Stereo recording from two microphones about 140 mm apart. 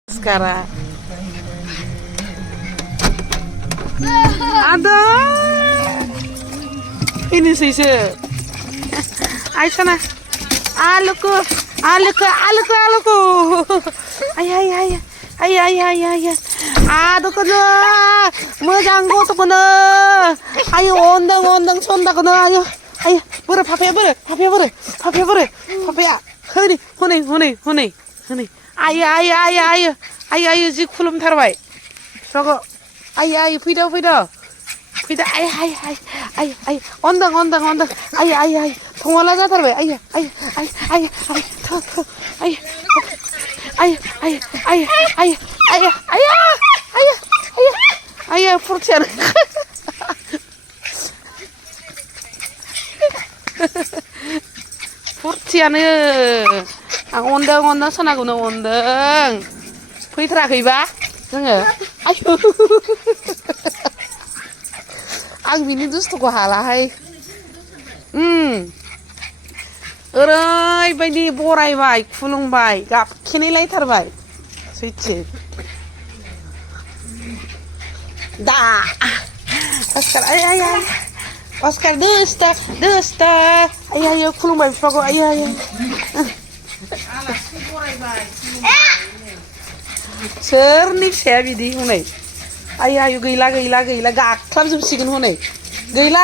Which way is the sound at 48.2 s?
5° left (ahead or behind).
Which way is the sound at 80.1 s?
25° left (ahead or behind).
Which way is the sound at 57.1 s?
20° right (ahead or behind).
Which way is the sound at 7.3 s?
60° right (ahead or behind).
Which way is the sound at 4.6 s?
20° right (ahead or behind).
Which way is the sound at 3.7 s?
40° left (ahead or behind).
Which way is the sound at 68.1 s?
15° left (ahead or behind).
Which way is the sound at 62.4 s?
20° left (ahead or behind).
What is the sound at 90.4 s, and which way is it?
A woman's voice, 25° left (ahead or behind).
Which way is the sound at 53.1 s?
15° left (ahead or behind).